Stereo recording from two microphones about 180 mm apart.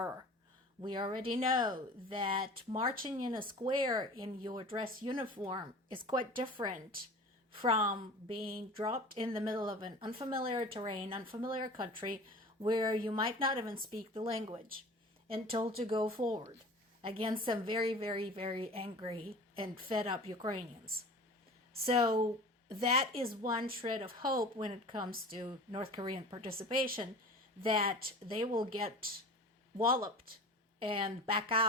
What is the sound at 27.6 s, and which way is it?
Speech, 35° right (ahead or behind).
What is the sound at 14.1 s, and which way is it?
Speech, 30° right (ahead or behind).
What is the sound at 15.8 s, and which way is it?
A woman's voice, 30° right (ahead or behind).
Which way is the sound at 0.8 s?
25° right (ahead or behind).